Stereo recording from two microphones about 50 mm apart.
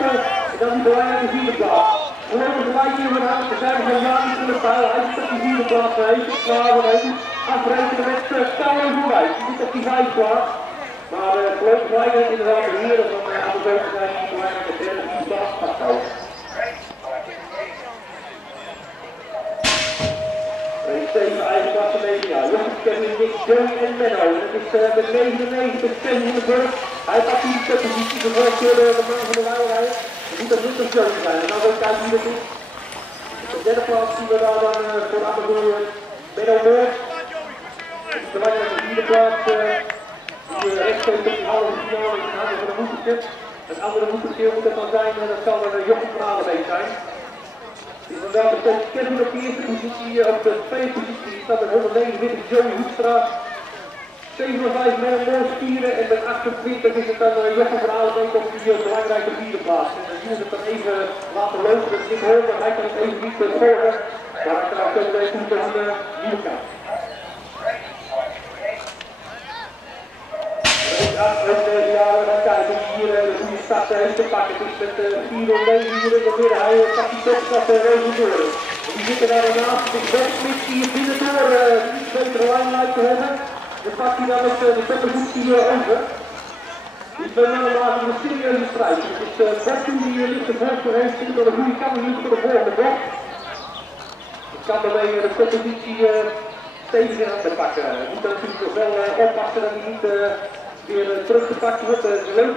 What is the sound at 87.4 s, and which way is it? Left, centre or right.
Speech, centre.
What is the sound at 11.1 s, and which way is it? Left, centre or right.
A man's voice, centre.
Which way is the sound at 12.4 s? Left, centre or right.
Centre.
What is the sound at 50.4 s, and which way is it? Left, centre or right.
A man's voice, centre.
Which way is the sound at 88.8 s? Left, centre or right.
Centre.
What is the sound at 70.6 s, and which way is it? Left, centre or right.
Whip, centre.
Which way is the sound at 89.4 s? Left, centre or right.
Centre.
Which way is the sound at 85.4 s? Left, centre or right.
Right.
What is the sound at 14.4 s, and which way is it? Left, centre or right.
Clip-clop, centre.